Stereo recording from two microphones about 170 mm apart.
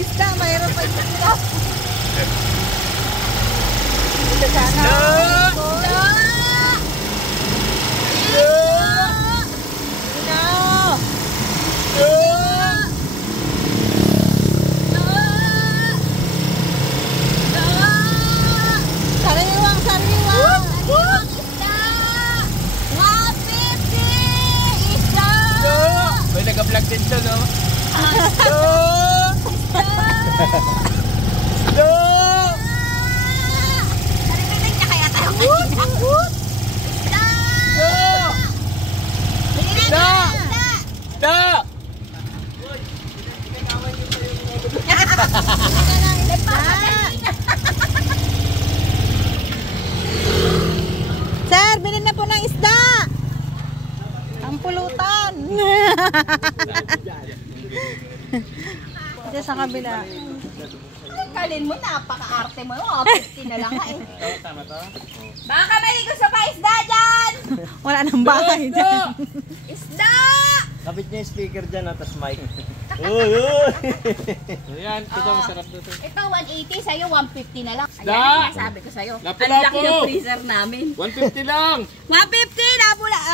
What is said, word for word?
Isda, mayroon pa isda. Ito sana. Isda! Nag-vlog din siya, no? Isda! Isda! Narinig niya kaya tayo kanina. Isda! Isda! Isda! Uy! Pinagawan niyo pa yung Sir, bilhin na po ng isda! Ang pulutan. Ito sa kabila. Kalin mo, napaka-arte mo. O, fifty na lang eh. Tama to? Baka may gusto pa isda dyan! Wala nang bahay dyan. Isda! Kapit niya yung speaker dyan, tapos mic. Uy, uy! Ayan, ito masarap dito. Ito, one eighty, sa'yo, one fifty na lang. Ayan, sabi ko sa'yo. Ang laki ng freezer namin. one fifty lang! one fifty! Napula!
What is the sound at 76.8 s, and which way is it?
A woman's voice, 45° left (ahead or behind).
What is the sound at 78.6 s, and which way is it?
Speech, 90° left.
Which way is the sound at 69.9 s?
50° left (ahead or behind).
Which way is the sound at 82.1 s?
90° left.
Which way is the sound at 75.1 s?
80° left.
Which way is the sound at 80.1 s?
40° left (ahead or behind).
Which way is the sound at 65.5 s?
55° left (ahead or behind).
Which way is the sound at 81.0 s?
20° left (ahead or behind).